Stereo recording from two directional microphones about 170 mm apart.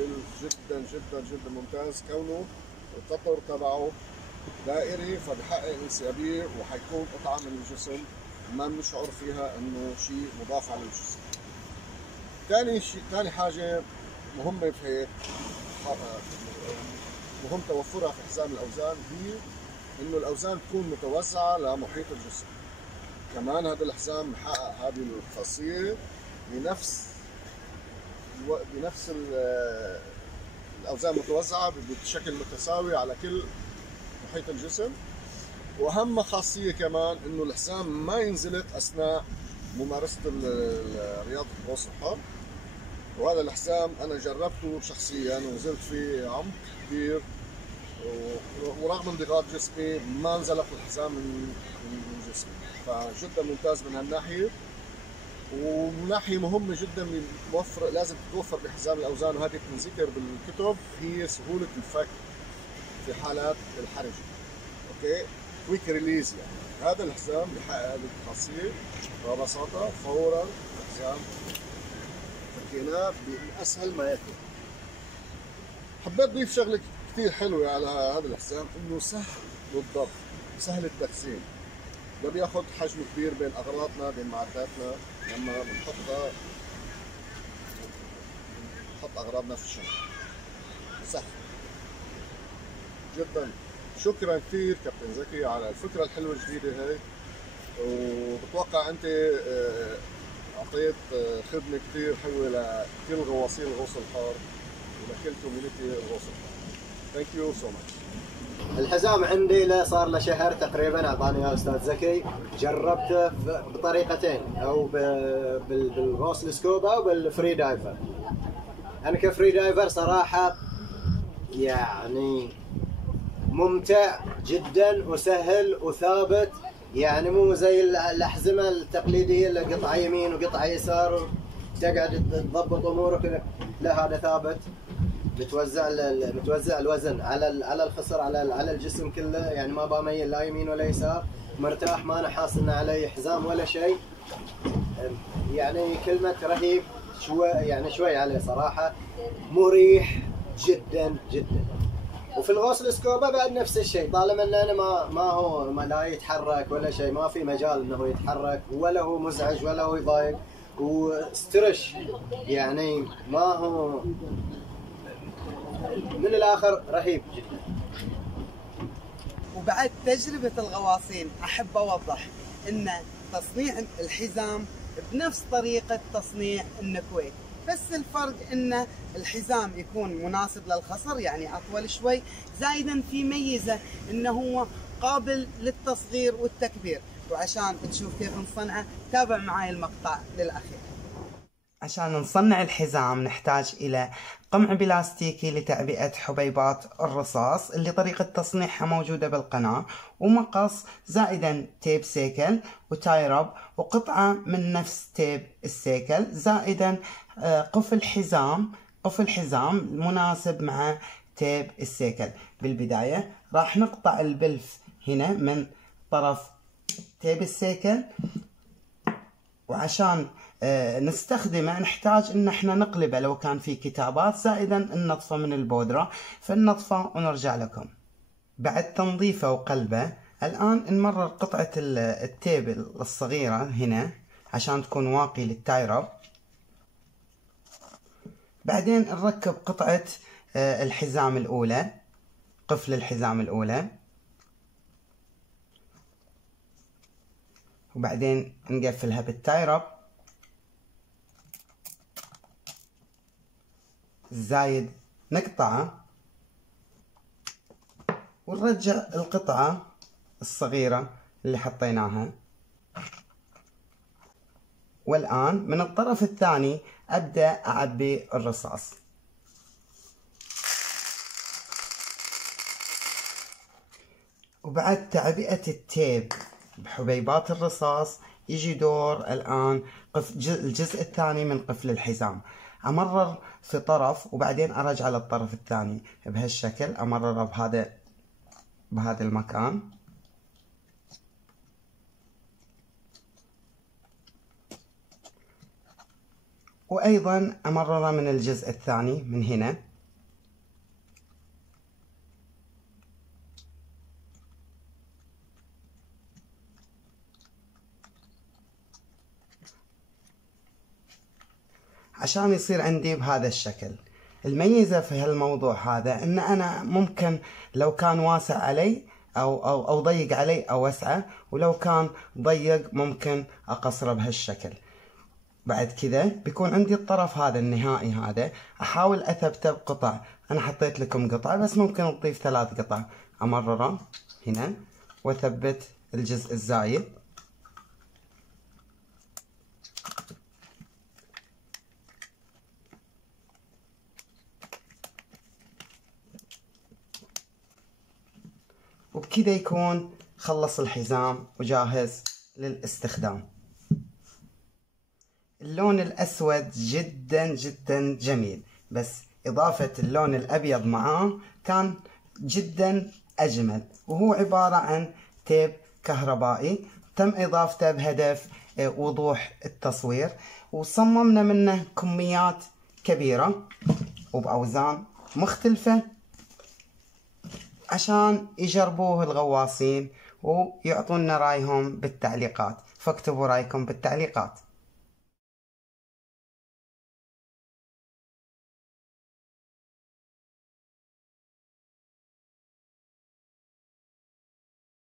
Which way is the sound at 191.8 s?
Centre (ahead or behind).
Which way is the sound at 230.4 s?
15° right (ahead or behind).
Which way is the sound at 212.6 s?
30° right (ahead or behind).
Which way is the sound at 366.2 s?
10° right (ahead or behind).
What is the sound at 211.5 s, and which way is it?
Speech, 10° right (ahead or behind).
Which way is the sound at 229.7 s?
25° right (ahead or behind).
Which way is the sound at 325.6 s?
15° right (ahead or behind).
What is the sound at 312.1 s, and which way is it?
Speech, centre (ahead or behind).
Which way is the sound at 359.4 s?
Centre (ahead or behind).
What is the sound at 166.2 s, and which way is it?
A man's voice, 10° right (ahead or behind).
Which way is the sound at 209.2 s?
15° right (ahead or behind).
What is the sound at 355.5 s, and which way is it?
Speech, centre (ahead or behind).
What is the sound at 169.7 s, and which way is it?
Speech, 5° right (ahead or behind).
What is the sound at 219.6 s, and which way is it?
Speech, 25° right (ahead or behind).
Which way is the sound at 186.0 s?
5° right (ahead or behind).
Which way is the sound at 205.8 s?
10° right (ahead or behind).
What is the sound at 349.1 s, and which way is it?
A man's voice, 5° right (ahead or behind).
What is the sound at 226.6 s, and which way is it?
Speech, 5° right (ahead or behind).